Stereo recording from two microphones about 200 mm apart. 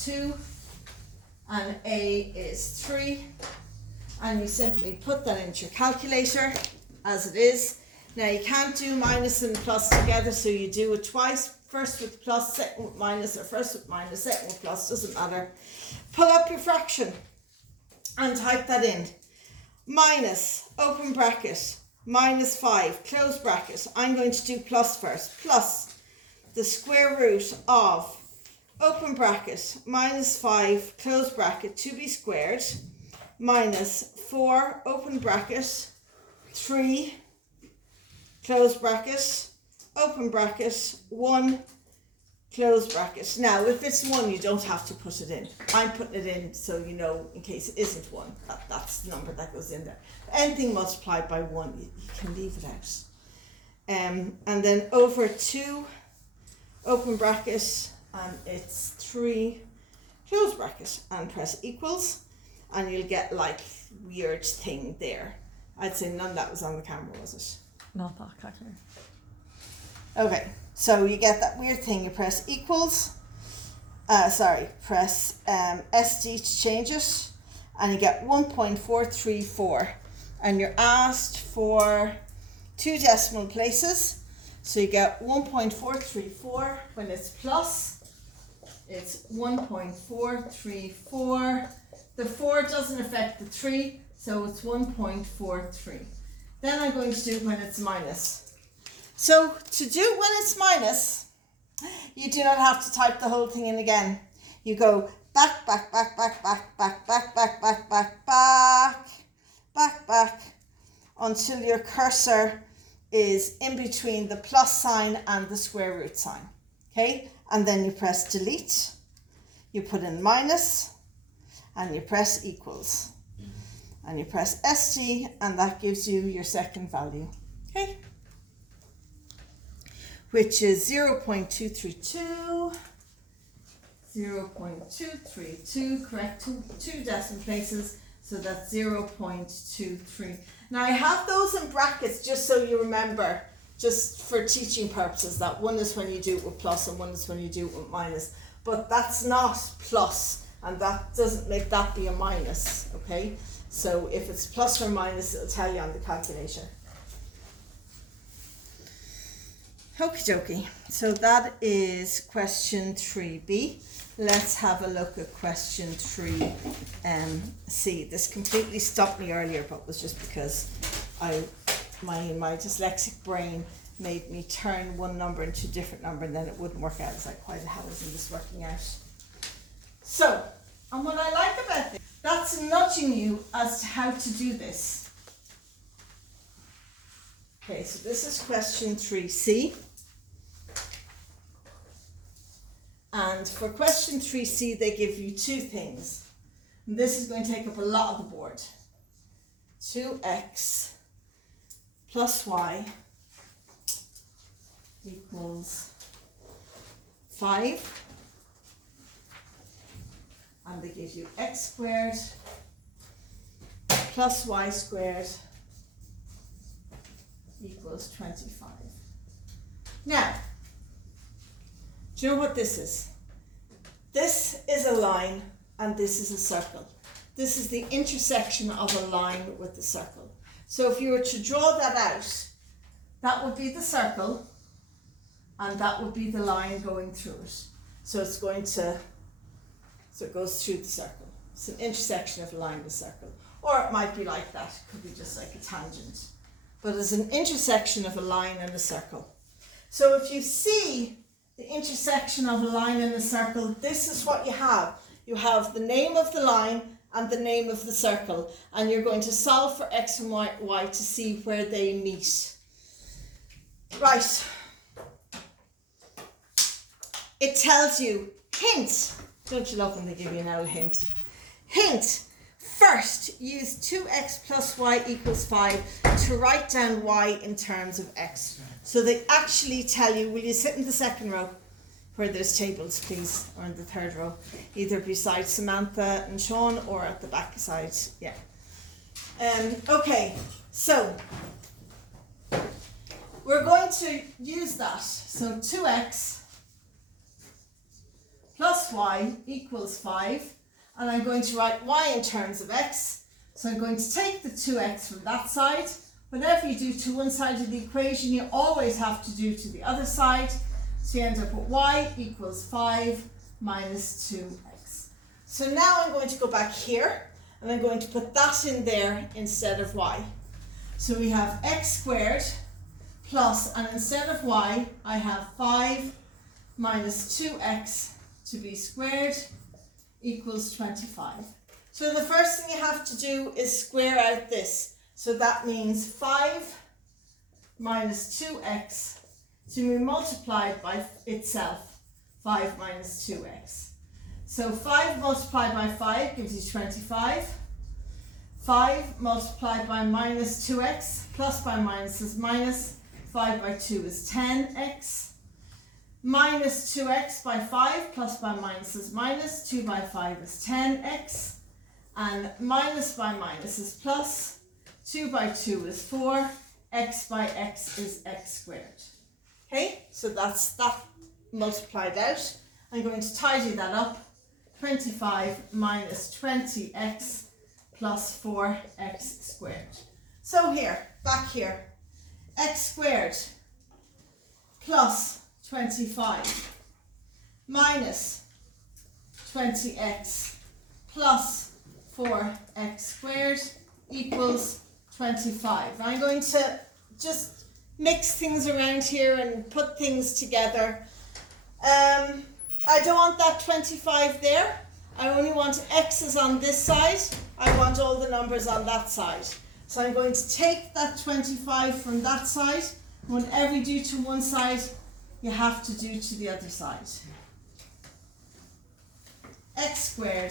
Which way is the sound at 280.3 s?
40° right (ahead or behind).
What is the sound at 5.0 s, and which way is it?
A woman's voice, 35° right (ahead or behind).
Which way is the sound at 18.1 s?
30° right (ahead or behind).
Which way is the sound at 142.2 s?
15° right (ahead or behind).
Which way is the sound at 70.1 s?
20° right (ahead or behind).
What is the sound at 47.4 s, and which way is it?
Speech, 40° right (ahead or behind).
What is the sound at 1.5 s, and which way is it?
A woman's voice, 15° right (ahead or behind).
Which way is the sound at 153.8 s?
20° right (ahead or behind).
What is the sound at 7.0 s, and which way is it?
A woman's voice, 50° right (ahead or behind).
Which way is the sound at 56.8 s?
40° right (ahead or behind).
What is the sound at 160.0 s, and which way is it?
A woman's voice, 45° right (ahead or behind).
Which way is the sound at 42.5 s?
35° right (ahead or behind).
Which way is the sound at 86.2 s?
15° right (ahead or behind).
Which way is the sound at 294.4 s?
20° right (ahead or behind).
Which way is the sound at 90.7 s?
5° right (ahead or behind).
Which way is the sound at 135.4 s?
Centre (ahead or behind).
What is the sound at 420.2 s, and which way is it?
A woman's voice, 30° right (ahead or behind).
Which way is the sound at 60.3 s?
35° right (ahead or behind).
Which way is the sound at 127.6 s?
30° right (ahead or behind).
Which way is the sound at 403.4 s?
35° right (ahead or behind).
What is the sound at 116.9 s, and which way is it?
A woman's voice, 20° right (ahead or behind).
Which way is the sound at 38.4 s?
35° right (ahead or behind).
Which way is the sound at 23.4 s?
35° right (ahead or behind).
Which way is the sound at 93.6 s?
5° right (ahead or behind).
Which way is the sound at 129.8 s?
40° right (ahead or behind).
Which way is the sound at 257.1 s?
30° right (ahead or behind).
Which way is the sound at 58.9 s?
40° right (ahead or behind).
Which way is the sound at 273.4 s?
50° right (ahead or behind).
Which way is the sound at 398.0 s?
35° right (ahead or behind).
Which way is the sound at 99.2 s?
35° right (ahead or behind).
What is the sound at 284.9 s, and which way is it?
A woman's voice, 40° right (ahead or behind).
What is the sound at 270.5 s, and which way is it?
A woman's voice, 45° right (ahead or behind).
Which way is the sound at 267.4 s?
35° right (ahead or behind).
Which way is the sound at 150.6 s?
15° right (ahead or behind).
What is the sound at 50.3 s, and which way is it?
Speech, 40° right (ahead or behind).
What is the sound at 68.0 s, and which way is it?
Speech, 10° left (ahead or behind).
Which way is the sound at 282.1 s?
40° right (ahead or behind).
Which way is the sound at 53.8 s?
40° right (ahead or behind).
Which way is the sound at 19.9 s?
35° right (ahead or behind).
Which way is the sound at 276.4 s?
50° right (ahead or behind).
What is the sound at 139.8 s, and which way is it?
Speech, centre (ahead or behind).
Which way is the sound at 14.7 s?
40° right (ahead or behind).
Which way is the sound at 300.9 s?
20° right (ahead or behind).